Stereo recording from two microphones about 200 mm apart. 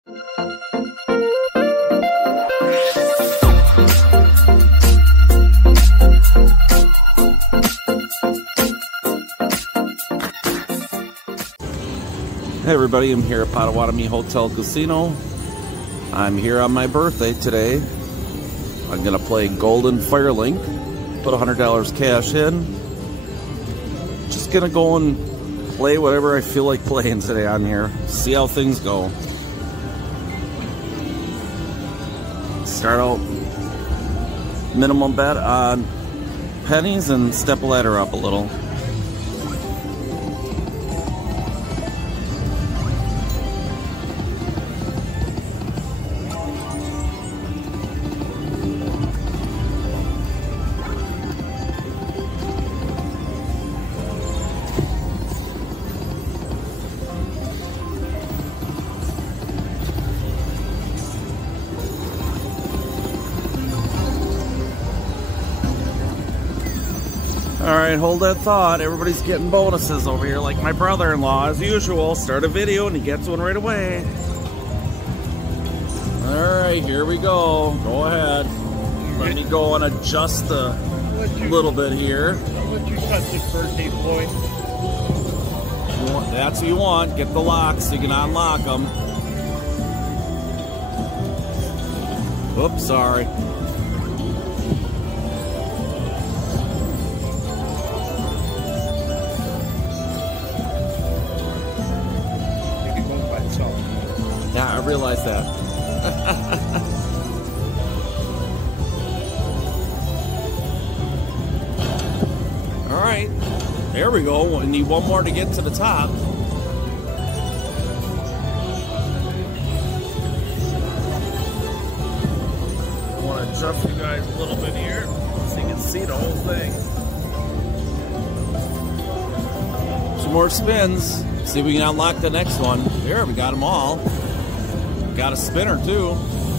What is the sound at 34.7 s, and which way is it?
Speech, 15° right (ahead or behind).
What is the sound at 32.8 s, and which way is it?
Speech, 15° right (ahead or behind).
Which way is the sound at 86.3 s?
30° left (ahead or behind).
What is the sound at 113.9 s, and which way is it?
Speech, 40° left (ahead or behind).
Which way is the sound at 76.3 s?
25° left (ahead or behind).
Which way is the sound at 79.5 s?
20° left (ahead or behind).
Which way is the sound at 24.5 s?
20° right (ahead or behind).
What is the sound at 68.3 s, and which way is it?
Speech, 15° right (ahead or behind).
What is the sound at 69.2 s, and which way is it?
Speech, 20° right (ahead or behind).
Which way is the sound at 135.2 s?
35° left (ahead or behind).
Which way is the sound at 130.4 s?
40° left (ahead or behind).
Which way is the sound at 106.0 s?
35° left (ahead or behind).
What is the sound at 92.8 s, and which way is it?
Speech, 45° left (ahead or behind).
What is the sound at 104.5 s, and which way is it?
Music, 30° left (ahead or behind).